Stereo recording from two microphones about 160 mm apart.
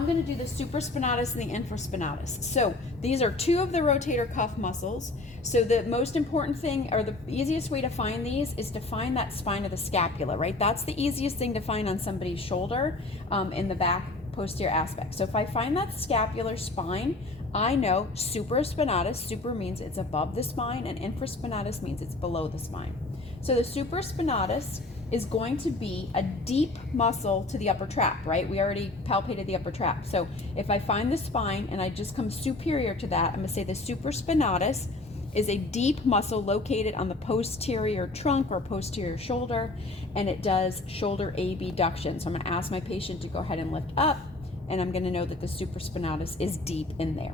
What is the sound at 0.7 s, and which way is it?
A woman's voice, 45° left (ahead or behind).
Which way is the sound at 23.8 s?
40° left (ahead or behind).